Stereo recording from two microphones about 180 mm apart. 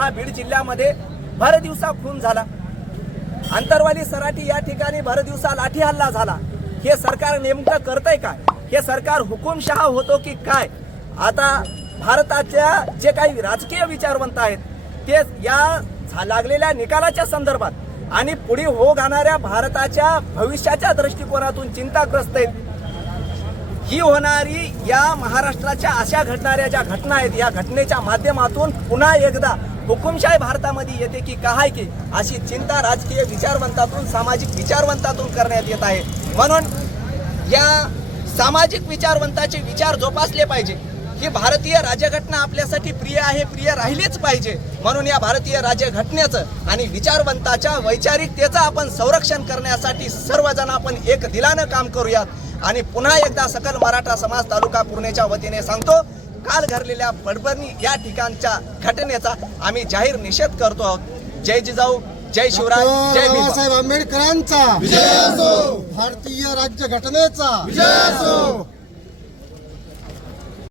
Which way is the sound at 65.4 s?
45° right (ahead or behind).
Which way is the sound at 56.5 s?
Centre (ahead or behind).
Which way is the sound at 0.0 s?
10° right (ahead or behind).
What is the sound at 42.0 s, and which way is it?
Speech, 15° right (ahead or behind).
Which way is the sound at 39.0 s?
5° right (ahead or behind).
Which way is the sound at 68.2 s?
10° right (ahead or behind).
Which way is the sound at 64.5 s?
50° right (ahead or behind).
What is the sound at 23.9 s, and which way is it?
Speech, 5° right (ahead or behind).